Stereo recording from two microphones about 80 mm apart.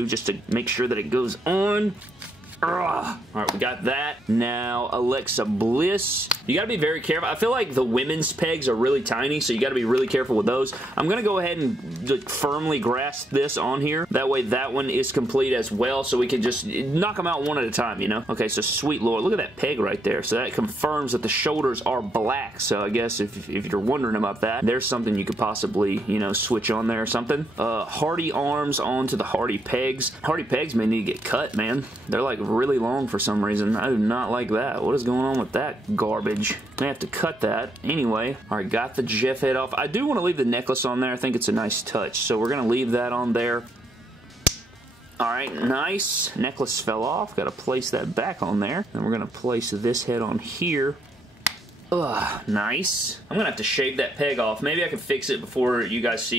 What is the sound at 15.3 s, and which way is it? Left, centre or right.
Speech, centre.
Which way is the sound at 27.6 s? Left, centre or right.
Right.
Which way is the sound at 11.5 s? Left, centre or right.
Right.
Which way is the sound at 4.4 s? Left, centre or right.
Right.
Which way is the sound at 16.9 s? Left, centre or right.
Right.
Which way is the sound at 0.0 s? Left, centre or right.
Right.